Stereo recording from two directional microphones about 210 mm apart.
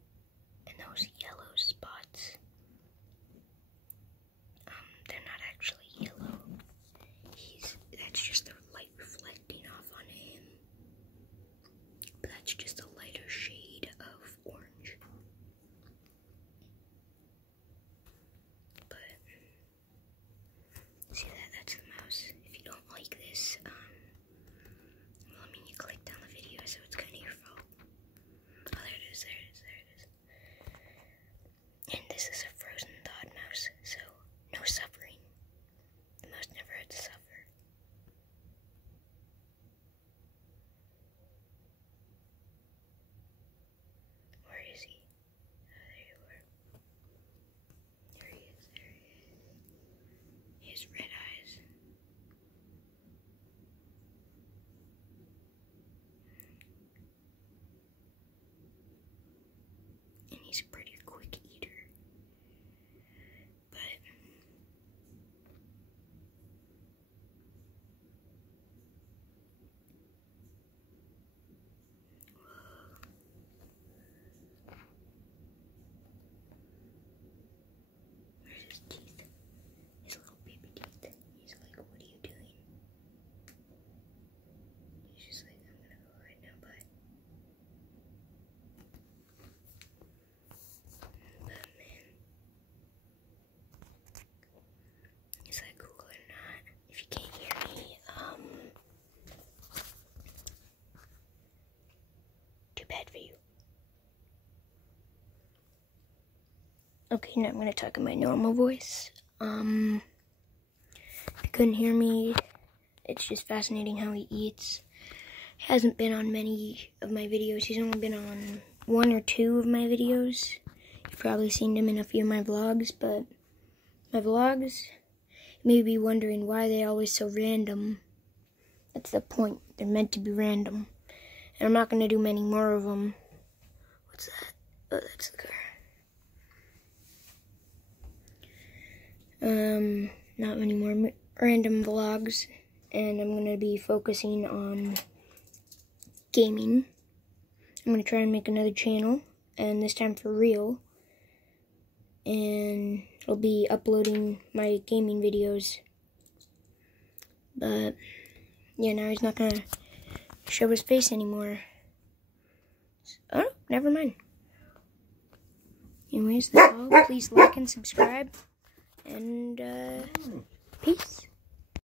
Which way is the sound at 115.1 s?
10° left (ahead or behind).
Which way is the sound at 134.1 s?
15° left (ahead or behind).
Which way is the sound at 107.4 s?
15° left (ahead or behind).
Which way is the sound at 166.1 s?
5° left (ahead or behind).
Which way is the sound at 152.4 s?
20° left (ahead or behind).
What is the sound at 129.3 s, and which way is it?
Speech, 15° right (ahead or behind).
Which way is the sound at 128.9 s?
Centre (ahead or behind).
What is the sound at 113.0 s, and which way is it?
Speech, 5° left (ahead or behind).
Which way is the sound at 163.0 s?
Centre (ahead or behind).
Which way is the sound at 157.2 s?
5° left (ahead or behind).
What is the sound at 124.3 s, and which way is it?
Speech, 5° left (ahead or behind).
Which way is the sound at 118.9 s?
15° left (ahead or behind).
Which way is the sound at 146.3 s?
Centre (ahead or behind).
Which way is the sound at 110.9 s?
5° left (ahead or behind).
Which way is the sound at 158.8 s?
Centre (ahead or behind).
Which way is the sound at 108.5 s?
5° left (ahead or behind).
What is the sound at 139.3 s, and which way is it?
Speech, 5° left (ahead or behind).